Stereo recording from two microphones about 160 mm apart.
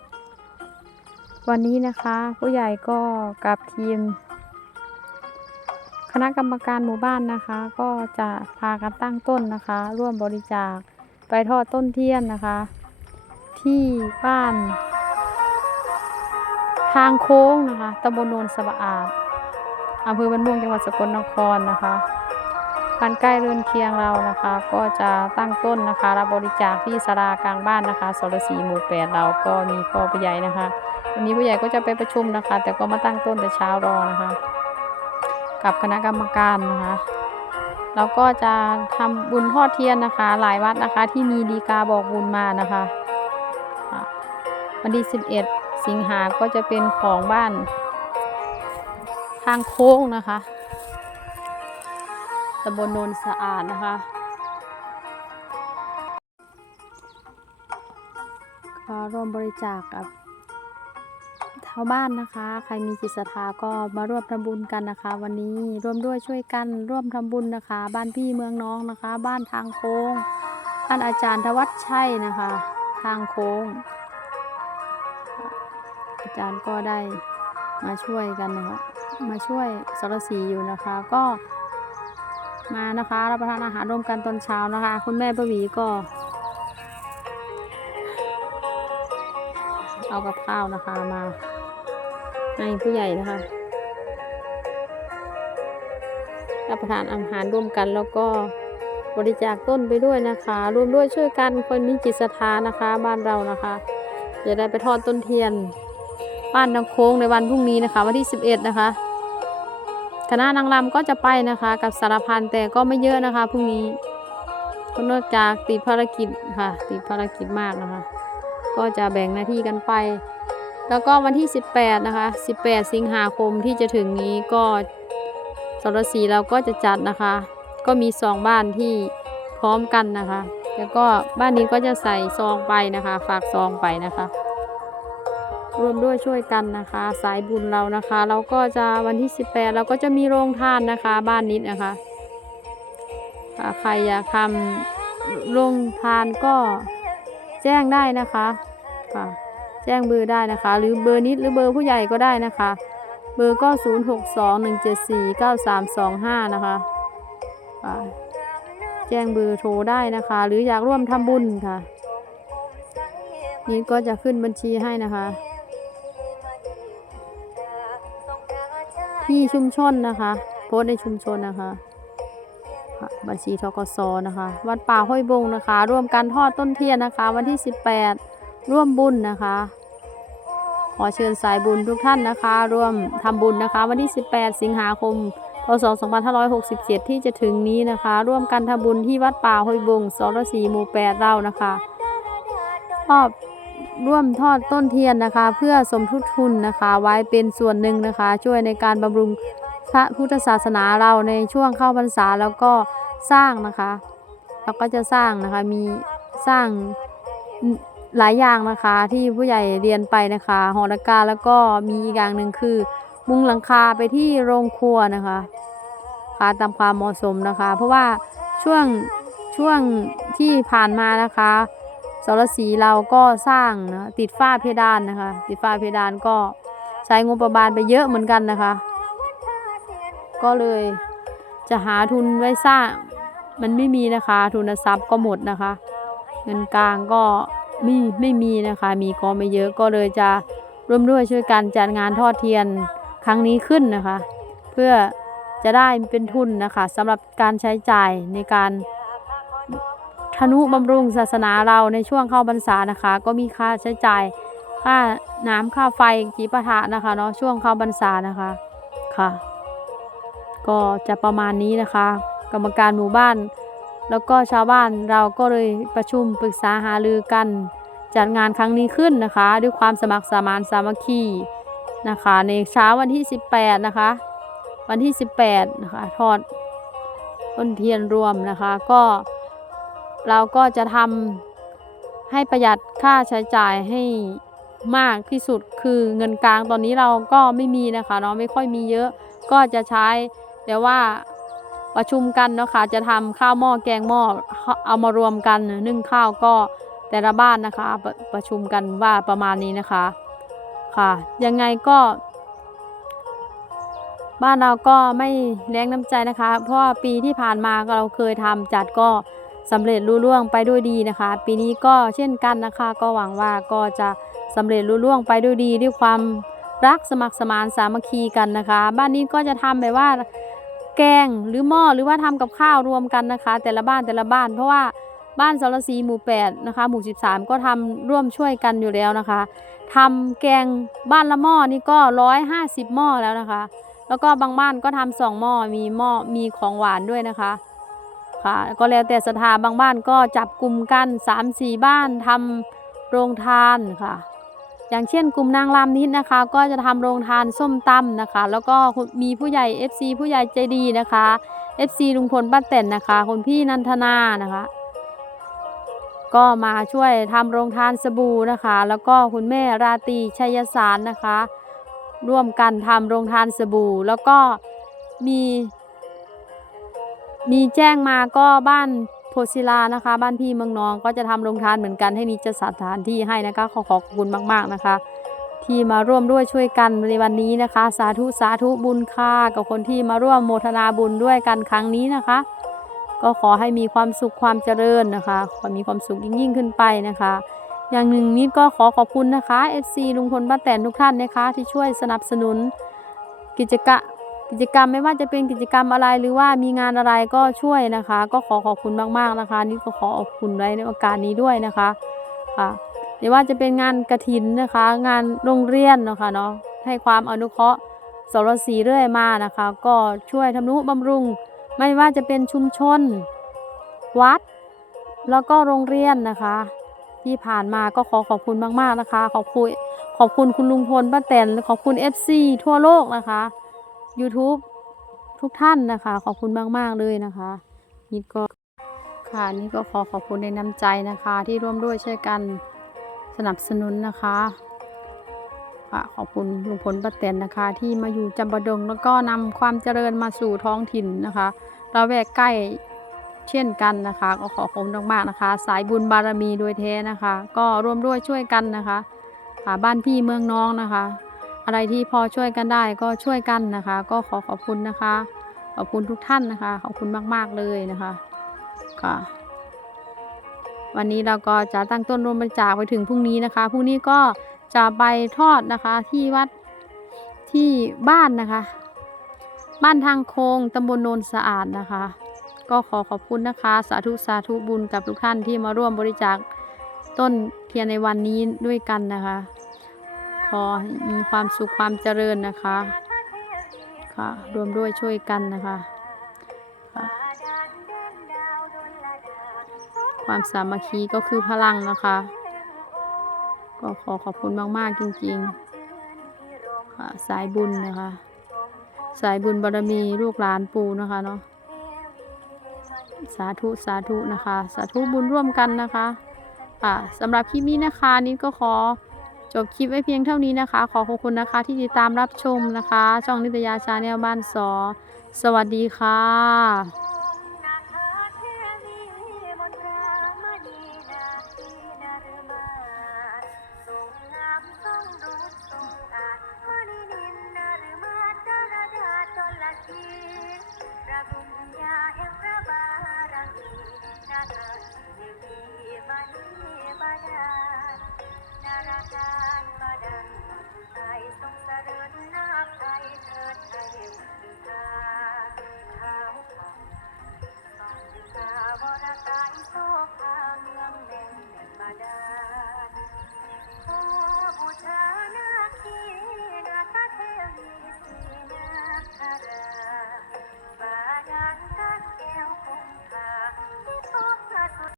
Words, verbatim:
วันนี้นะคะผู้ใหญ่ก็กับทีมคณะกรรมการหมู่บ้านนะคะก็จะพากันตั้งต้นนะคะร่วมบริจาคไปทอดต้นเทียนนะคะที่บ้านทางโค้งนะคะตำบลโนนสะอาดอำเภอบ้านม่วงจังหวัดสกลนครนะคะบ้านใกล้เรือนเคียงเรานะคะก็จะตั้งต้นนะคะรับบริจาคที่ศาลากลางบ้านนะคะสรศรีหมู่แปดเราก็มีพ่อผู้ใหญ่นะคะวันนี้ผู้ใหญ่ก็จะไปประชุมนะคะแต่ก็มาตั้งต้นแต่เช้ารอนะคะกับคณะกรรมการนะคะเราก็จะทำบุญทอดเทียนนะคะหลายวัดนะคะที่มีดีกาบอกบุญมานะคะวันที่สิบเอ็ดสิงหาก็จะเป็นของบ้านทางโค้งนะคะตำบลโนนสะอาดนะคะก็ร่วมบริจาคกับชาวบ้านนะคะใครมีจิตศรัทธาก็มาร่วมทำบุญกันนะคะวันนี้ร่วมด้วยช่วยกันร่วมทำบุญนะคะบ้านพี่เมืองน้องนะคะบ้านทางโค้งบ้านอาจารย์ธวัชชัยนะคะทางโค้งอาจารย์ก็ได้มาช่วยกันนะคะมาช่วยสรศรีอยู่นะคะก็มานะคะรับประทานอาหารร่วมกันตอนเช้านะคะคุณแม่ป้าหวีก็เอากับข้าวนะคะมาให้ผู้ใหญ่นะคะรับประทานอาหารร่วมกันแล้วก็บริจาคต้นไปด้วยนะคะรวมด้วยช่วยกันคนมีจิตศรัทธานะคะบ้านเรานะคะจะได้ไปทอดต้นเทียนบ้านทางโค้งในวันพรุ่งนี้นะคะวันที่สิบเอ็ดนะคะคณะนางรำก็จะไปนะคะกับสารพันแต่ก็ไม่เยอะนะคะพรุ่งนี้เพราะนอกจากติดภารกิจค่ะติดภารกิจมากนะคะก็จะแบ่งหน้าที่กันไปแล้วก็วันที่สิบแปดนะคะสิบแปดสิงหาคมที่จะถึงนี้ก็สรศรีเราก็จะจัดนะคะก็มีสองบ้านที่พร้อมกันนะคะแล้วก็บ้านนี้ก็จะใส่ซองไปนะคะฝากซองไปนะคะร่วมด้วยช่วยกันนะคะสายบุญเรานะคะเราก็จะวันที่สิบแปดเราก็จะมีโรงทานนะคะบ้านนิดนะคะใครอยากทำโรงทานก็แจ้งได้นะคะแจ้งเบอร์ได้นะคะหรือเบอร์นิดหรือเบอร์ผู้ใหญ่ก็ได้นะคะเบอร์ก็ศูนย์ หก สอง หนึ่ง เจ็ด สี่ เก้า สาม สอง ห้านะคะแจ้งเบอร์โทรได้นะคะหรืออยากร่วมทำบุญค่ะนี่ก็จะขึ้นบัญชีให้นะคะ ที่ชุมชนนะคะโพสในชุมชนนะคะบัญชีธกสนะคะวัดป่าห้วยบงนะคะร่วมกันทอดต้นเทียนนะคะวันที่สิบแปดร่วมบุญนะคะขอเชิญสายบุญทุกท่านนะคะร่วมทำบุญนะคะวันที่สิบแปดสิงหาคมพศสองพันห้าร้อยหกสิบเจ็ดที่จะถึงนี้นะคะร่วมกันทำบุญที่วัดป่าห้วยบงสรศรีหมู่แปดเรานะคะชอบร่วมทอดต้นเทียนนะคะเพื่อสมทบทุนนะคะไว้เป็นส่วนหนึ่งนะคะช่วยในการบำรุงพระพุทธศาสนาเราในช่วงเข้าพรรษาแล้วก็สร้างนะคะเราก็จะสร้างนะคะมีสร้างหลายอย่างนะคะที่ผู้ใหญ่เรียนไปนะคะหอนาฬิกาแล้วก็มีอีกอย่างหนึ่งคือมุงหลังคาไปที่โรงครัวนะคะค่ะตามความเหมาะสมนะคะเพราะว่าช่วงช่วงที่ผ่านมานะคะสรศรีเราก็สร้างนะติดฝ้าเพดานนะคะติดฝ้าเพดานก็ใช้งบประมาณไปเยอะเหมือนกันนะคะก็เลยจะหาทุนไว้สร้างมันไม่มีนะคะทุนทรัพย์ก็หมดนะคะเงินกลางก็ไม่ไม่มีนะคะมีก็ไม่เยอะก็เลยจะร่วมด้วยช่วยกันจัดงานทอดเทียนครั้งนี้ขึ้นนะคะเพื่อจะได้เป็นทุนนะคะสำหรับการใช้จ่ายในการทนุบำรุงศาสนาเราในช่วงเข้าพรรษานะคะก็มีค่าใช้จ่ายค่าน้ำค่าไฟจีปะทะนะคะเนาะช่วงเข้าพรรษานะคะค่ะก็จะประมาณนี้นะคะกรรมการหมู่บ้านแล้วก็ชาวบ้านเราก็เลยประชุมปรึกษาหารือกันจัดงานครั้งนี้ขึ้นนะคะด้วยความสมัครสมานสามัคคีนะคะในเช้าวันที่สิบแปดนะคะวันที่สิบแปดนะคะทอดต้นเทียนรวมนะคะก็เราก็จะทำให้ประหยัดค่าใช้จ่ายให้มากที่สุดคือเงินกลางตอนนี้เราก็ไม่มีนะคะเนาะไม่ค่อยมีเยอะก็จะใช้แต่ว่าประชุมกันเนาะค่ะจะทำข้าวหม้อแกงหม้อเอามารวมกันนึ่งข้าวก็แต่ละบ้านนะคะประชุมกันว่าประมาณนี้นะคะ ค่ะยังไงก็บ้านเราก็ไม่แรงน้ำใจนะคะเพราะว่าปีที่ผ่านมาเราเคยทำจัดก็สำเร็จรุ่ล่วงไปด้วยดีนะคะปีนี้ก็เช่นกันนะคะก็หวังว่าก็จะสำเร็จรุ่ล่วงไปด้วยดีด้วยความรักสมัครสมานสามัคคีกันนะคะบ้านนี้ก็จะทำแบบว่าแกงหรือหม้อหรือว่าทำกับข้าวรวมกันนะคะแต่ละบ้านแต่ละบ้านเพราะว่าบ้านสรศรีหมู่แปดนะคะหมู่สิบสามก็ทำร่วมช่วยกันอยู่แล้วนะคะทำแกงบ้านละหม้อนี่ก็ร้อยห้าสิบหม้อแล้วนะคะแล้วก็บางบ้านก็ทำสองหม้อมีหม้อมีของหวานด้วยนะคะค่ะก็แล้วแต่ศรัทธาบางบ้านก็จับกลุ่มกันสามสี่บ้านทำโรงทานค่ะอย่างเช่นกลุ่มนางรำนิดนะคะก็จะทำโรงทานส้มตำนะคะแล้วก็มีผู้ใหญ่ เอฟ ซี ผู้ใหญ่ใจดีนะคะ เอฟ ซี ลุงพลป้าแตนนะคะคุณพี่นันทนานะคะก็มาช่วยทำโรงทานสบู่นะคะแล้วก็คุณแม่ราตรีชัยสารนะคะร่วมกันทำโรงทานสบู่แล้วก็มีมีแจ้งมาก็บ้านโพศิลานะคะบ้านพี่เมืองนองก็จะทำโรงทานเหมือนกันให้มีจัดสถานที่ให้นะคะขอขอบคุณมากๆนะคะที่มาร่วมด้วยช่วยกันในวันนี้นะคะสาธุสาธุบุญค่ากับคนที่มาร่วมโมทนาบุญด้วยกันครั้งนี้นะคะก็ขอให้มีความสุขความเจริญนะคะขอมีความสุขยิ่งยิ่งขึ้นไปนะคะอย่างหนึ่งนิดก็ขอขอบคุณนะคะ เอฟ ซี ลุงพลป้าแตนทุกท่านนะคะที่ช่วยสนับสนุนกิจกรรมกิจกรรมไม่ว่าจะเป็นกิจกรรมอะไรหรือว่ามีงานอะไรก็ช่วยนะคะก็ขอขอบคุณมากๆนะคะนี่ก็ขอขอบคุณในโอกาสนี้ด้วยนะคะค่ะไม่ว่าจะเป็นงานกฐินนะคะงานโรงเรียนนะคะเนาะให้ความอนุเคราะห์สรศรีเรื่อยมานะคะก็ช่วยทำนุบำรุงไม่ว่าจะเป็นชุมชนวัดแล้วก็โรงเรียนนะคะที่ผ่านมาก็ขอขอบคุณมากๆนะคะขอบคุณขอบคุณคุณลุงพลป้าแตนขอบคุณ เอฟ ซี ทั่วโลกนะคะYouTube ทุกท่านนะคะขอบคุณมากๆเลยนะคะนี่ก็ค่ะนี่ก็ขอขอบคุณในน้ำใจนะคะที่ร่วมด้วยช่วยกันสนับสนุนนะคะค่ะขอบคุณลุงพลป้าแตนนะคะที่มาอยู่จำปาดงแล้วก็นำความเจริญมาสู่ท้องถิ่นนะคะเราแวกใกล้เช่นกันนะคะก็ขอขอบคุณมากๆนะคะสายบุญบารมีโดยแท้นะคะก็ร่วมด้วยช่วยกันนะคะบ้านพี่เมืองน้องนะคะอะไรที่พอช่วยกันได้ก็ช่วยกันนะคะก็ขอขอบคุณนะคะขอบคุณทุกท่านนะคะขอบคุณมากๆเลยนะคะค่ะวันนี้เราก็จะตั้งต้นร่วมบริจาคไปถึงพรุ่งนี้นะคะพรุ่งนี้ก็จะไปทอดนะคะที่วัดที่บ้านนะคะบ้านทางโค้งตำบลโนนสะอาดนะคะก็ขอขอบคุณนะคะสาธุสาธุบุญกับทุกท่านที่มาร่วมบริจาคต้นเทียนในวันนี้ด้วยกันนะคะขอมีความสุขความเจริญนะคะค่ะรวมด้วยช่วยกันนะคะความสามัคคีก็คือพลังนะคะก็ขอขอบคุณมากๆจริงๆค่ะสายบุญนะคะสายบุญบารมีลูกหลานปู่นะคะเนาะสาธุสาธุนะคะสาธุบุญร่วมกันนะคะค่ะสำหรับคลิปนี้นะคะนี้ก็ขอจบคลิปไว้เพียงเท่านี้นะคะขอขอบคุณนะคะที่ติดตามรับชมนะคะช่องนิตยาชาแนลบ้านสอสวัสดีค่ะ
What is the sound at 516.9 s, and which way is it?
Music, 50° left (ahead or behind).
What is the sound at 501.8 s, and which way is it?
Music, 40° left (ahead or behind).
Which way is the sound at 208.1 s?
15° left (ahead or behind).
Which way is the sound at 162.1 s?
50° left (ahead or behind).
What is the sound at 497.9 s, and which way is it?
Speech, 20° left (ahead or behind).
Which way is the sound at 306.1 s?
10° left (ahead or behind).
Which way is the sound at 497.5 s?
45° left (ahead or behind).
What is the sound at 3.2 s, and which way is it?
Speech, 5° left (ahead or behind).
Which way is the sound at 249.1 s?
45° left (ahead or behind).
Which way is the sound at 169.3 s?
15° left (ahead or behind).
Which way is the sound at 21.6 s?
40° left (ahead or behind).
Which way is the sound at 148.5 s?
50° left (ahead or behind).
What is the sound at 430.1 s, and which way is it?
Livestock, 35° left (ahead or behind).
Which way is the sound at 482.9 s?
40° left (ahead or behind).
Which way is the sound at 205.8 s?
50° left (ahead or behind).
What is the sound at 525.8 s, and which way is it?
Music, 65° left (ahead or behind).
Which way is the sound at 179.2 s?
15° left (ahead or behind).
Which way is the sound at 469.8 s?
10° left (ahead or behind).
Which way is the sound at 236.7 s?
10° left (ahead or behind).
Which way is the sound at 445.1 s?
10° left (ahead or behind).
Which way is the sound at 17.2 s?
40° left (ahead or behind).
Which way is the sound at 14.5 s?
45° left (ahead or behind).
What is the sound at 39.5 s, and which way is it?
Speech, 5° left (ahead or behind).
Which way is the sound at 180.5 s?
55° left (ahead or behind).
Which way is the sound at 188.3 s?
10° left (ahead or behind).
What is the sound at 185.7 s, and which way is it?
Speech, 10° left (ahead or behind).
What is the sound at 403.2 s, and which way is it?
A woman's voice, 10° left (ahead or behind).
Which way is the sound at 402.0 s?
55° left (ahead or behind).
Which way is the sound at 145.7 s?
45° left (ahead or behind).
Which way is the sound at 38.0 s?
5° left (ahead or behind).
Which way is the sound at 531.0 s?
65° left (ahead or behind).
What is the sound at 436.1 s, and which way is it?
Livestock, 35° left (ahead or behind).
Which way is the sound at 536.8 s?
65° left (ahead or behind).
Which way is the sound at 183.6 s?
10° left (ahead or behind).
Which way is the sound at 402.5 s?
15° left (ahead or behind).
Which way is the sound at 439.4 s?
30° left (ahead or behind).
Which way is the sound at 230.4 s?
15° left (ahead or behind).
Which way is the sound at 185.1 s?
45° left (ahead or behind).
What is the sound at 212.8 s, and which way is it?
Speech, 50° left (ahead or behind).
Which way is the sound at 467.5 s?
15° left (ahead or behind).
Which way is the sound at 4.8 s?
40° left (ahead or behind).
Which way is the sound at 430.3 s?
15° left (ahead or behind).